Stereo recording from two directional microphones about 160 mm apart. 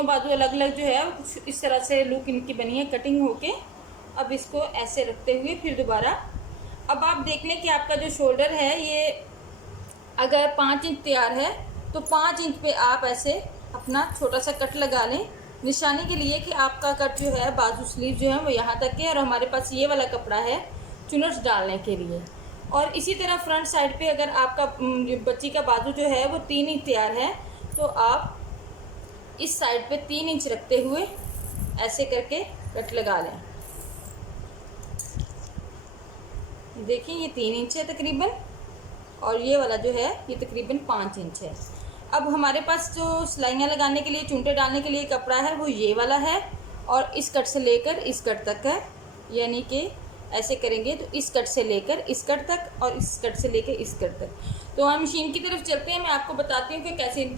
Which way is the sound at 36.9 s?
35° right (ahead or behind).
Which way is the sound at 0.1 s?
55° right (ahead or behind).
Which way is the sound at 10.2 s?
40° right (ahead or behind).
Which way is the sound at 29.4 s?
35° right (ahead or behind).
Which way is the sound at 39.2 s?
30° right (ahead or behind).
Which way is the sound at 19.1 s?
35° right (ahead or behind).